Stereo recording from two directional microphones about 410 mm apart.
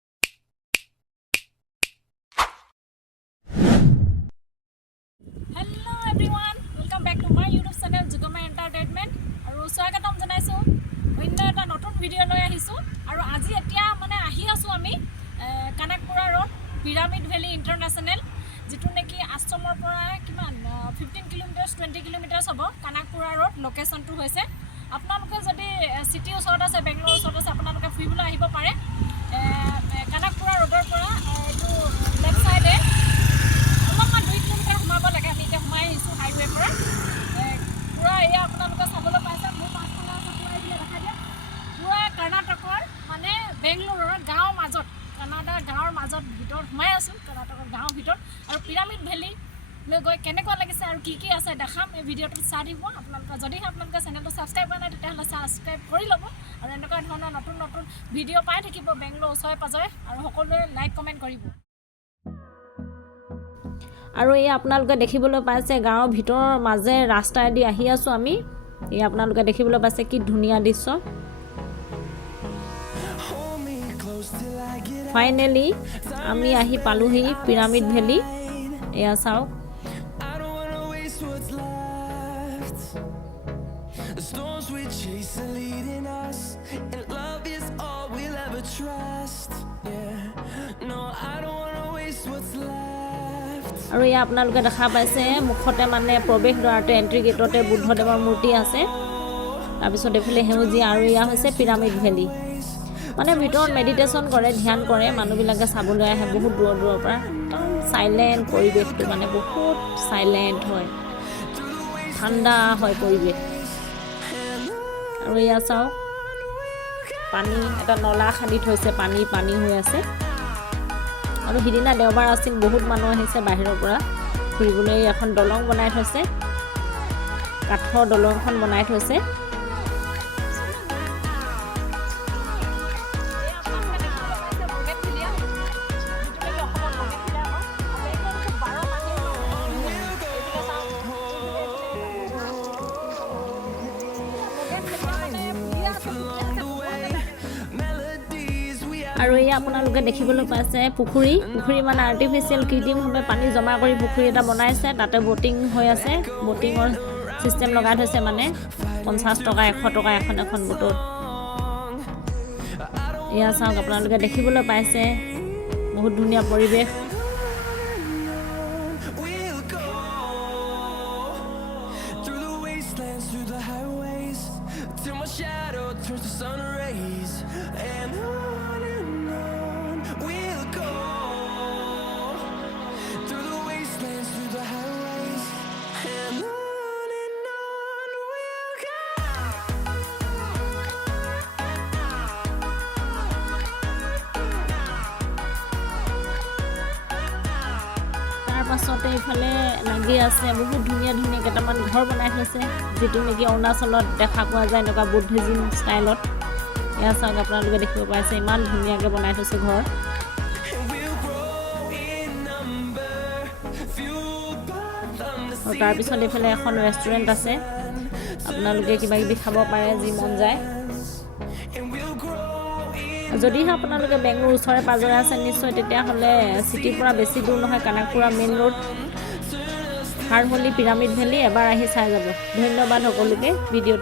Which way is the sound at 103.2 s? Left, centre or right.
Right.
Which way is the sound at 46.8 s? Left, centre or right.
Right.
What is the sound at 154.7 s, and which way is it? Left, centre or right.
Speech, right.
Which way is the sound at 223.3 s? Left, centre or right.
Right.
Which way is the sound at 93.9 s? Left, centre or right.
Right.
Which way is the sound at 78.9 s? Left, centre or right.
Right.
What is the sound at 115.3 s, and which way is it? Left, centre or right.
A woman's voice, right.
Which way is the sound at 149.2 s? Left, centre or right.
Right.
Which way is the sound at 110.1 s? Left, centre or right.
Right.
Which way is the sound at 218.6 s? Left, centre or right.
Right.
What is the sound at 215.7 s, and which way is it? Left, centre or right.
A woman's voice, right.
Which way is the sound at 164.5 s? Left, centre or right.
Right.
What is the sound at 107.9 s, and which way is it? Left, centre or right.
A woman's voice, right.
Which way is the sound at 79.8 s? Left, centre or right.
Centre.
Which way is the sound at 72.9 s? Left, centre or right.
Centre.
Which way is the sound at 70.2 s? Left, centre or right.
Right.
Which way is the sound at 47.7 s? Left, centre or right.
Right.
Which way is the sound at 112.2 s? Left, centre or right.
Right.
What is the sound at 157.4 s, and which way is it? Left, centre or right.
Speech, right.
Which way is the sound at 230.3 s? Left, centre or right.
Right.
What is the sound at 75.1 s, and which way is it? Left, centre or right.
Speech, right.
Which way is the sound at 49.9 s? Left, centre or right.
Right.